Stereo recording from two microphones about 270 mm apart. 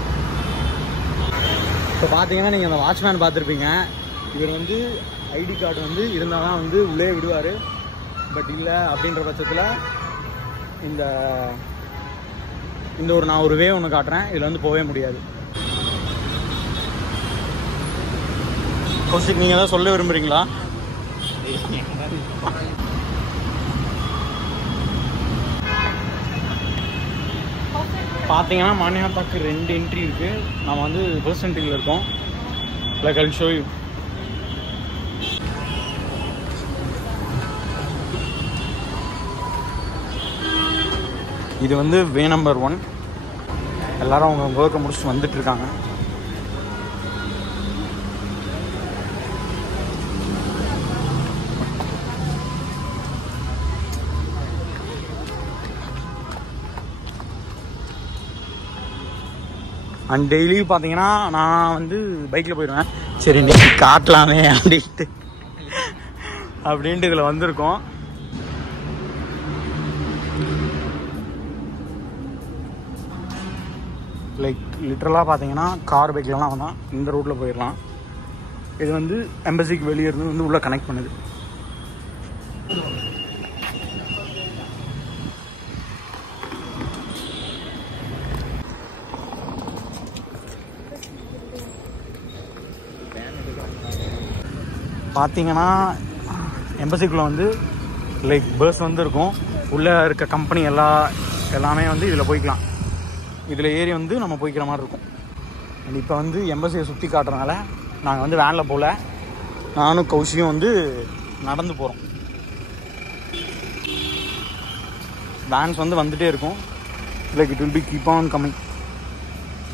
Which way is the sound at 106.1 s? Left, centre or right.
Centre.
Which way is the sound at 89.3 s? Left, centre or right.
Centre.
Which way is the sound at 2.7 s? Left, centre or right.
Left.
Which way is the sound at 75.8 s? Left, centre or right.
Centre.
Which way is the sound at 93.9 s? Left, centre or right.
Centre.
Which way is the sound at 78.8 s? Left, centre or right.
Centre.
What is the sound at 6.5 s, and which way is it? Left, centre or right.
Speech, centre.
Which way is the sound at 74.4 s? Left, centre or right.
Centre.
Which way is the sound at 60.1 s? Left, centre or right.
Centre.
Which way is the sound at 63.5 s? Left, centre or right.
Centre.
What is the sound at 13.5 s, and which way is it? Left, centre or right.
Speech, centre.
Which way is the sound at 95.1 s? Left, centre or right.
Centre.